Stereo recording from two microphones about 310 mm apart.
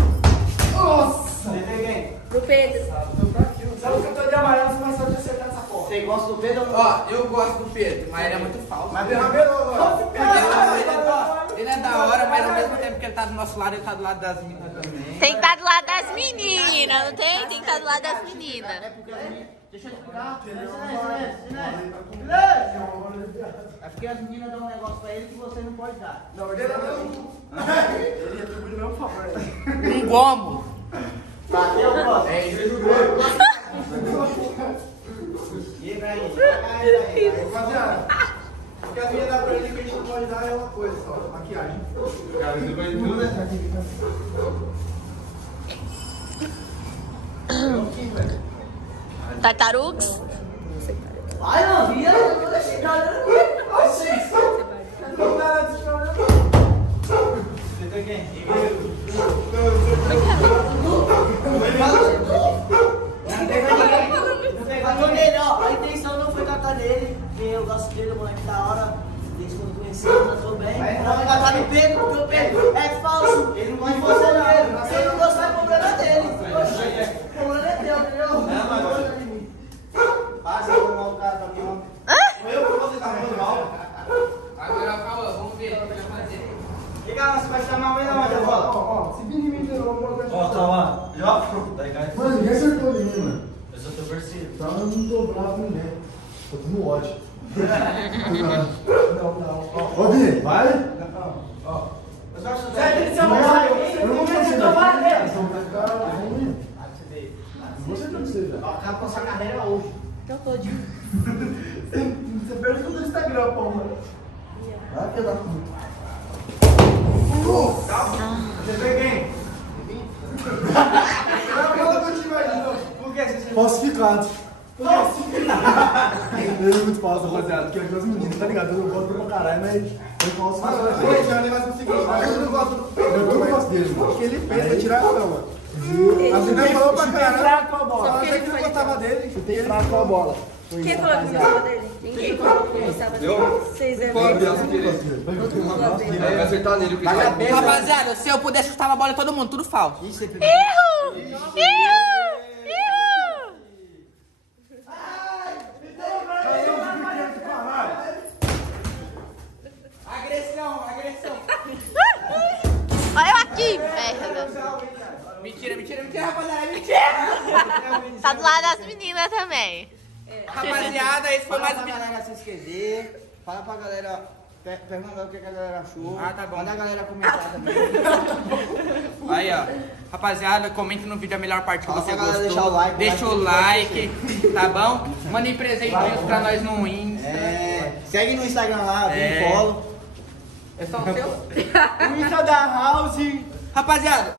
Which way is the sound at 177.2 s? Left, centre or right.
Right.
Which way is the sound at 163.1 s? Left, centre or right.
Centre.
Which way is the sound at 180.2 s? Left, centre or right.
Centre.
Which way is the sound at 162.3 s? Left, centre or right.
Right.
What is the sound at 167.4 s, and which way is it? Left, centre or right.
Chuckle, right.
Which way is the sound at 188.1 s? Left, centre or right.
Centre.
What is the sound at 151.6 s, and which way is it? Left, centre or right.
Cat, centre.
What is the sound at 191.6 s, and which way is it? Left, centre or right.
A woman's voice, right.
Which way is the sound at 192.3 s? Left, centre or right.
Centre.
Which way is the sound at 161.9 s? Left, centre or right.
Centre.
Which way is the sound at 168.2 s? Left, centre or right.
Centre.